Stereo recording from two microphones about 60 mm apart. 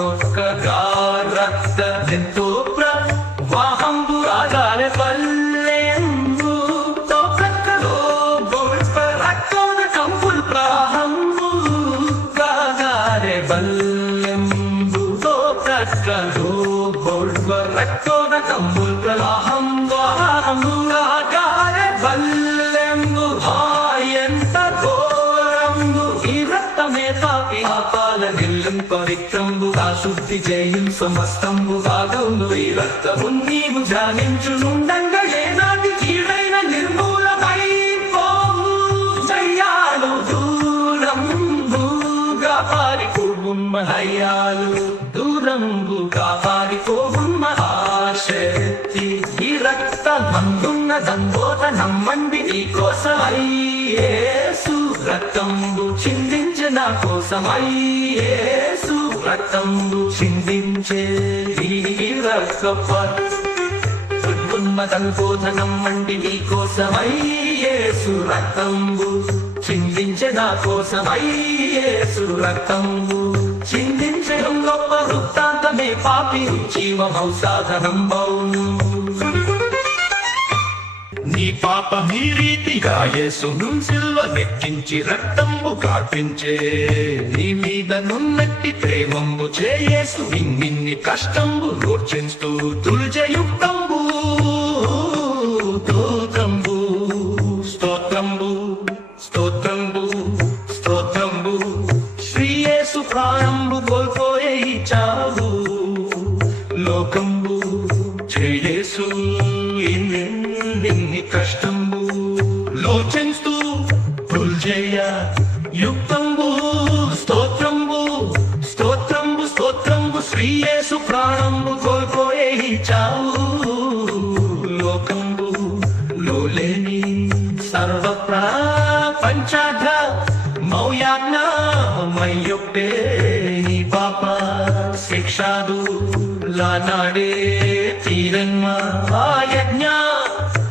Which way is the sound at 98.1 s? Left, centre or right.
Centre.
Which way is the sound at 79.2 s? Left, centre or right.
Left.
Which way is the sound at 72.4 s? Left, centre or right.
Centre.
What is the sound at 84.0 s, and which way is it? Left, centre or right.
Music, centre.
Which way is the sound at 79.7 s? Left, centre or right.
Centre.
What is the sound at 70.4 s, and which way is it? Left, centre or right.
Music, centre.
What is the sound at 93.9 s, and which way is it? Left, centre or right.
Music, centre.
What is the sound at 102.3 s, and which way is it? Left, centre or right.
Music, centre.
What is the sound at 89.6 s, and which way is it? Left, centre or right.
Music, centre.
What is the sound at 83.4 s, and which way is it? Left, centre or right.
Music, centre.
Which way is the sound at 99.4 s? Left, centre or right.
Centre.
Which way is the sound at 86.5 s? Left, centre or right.
Centre.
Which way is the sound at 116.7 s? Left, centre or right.
Centre.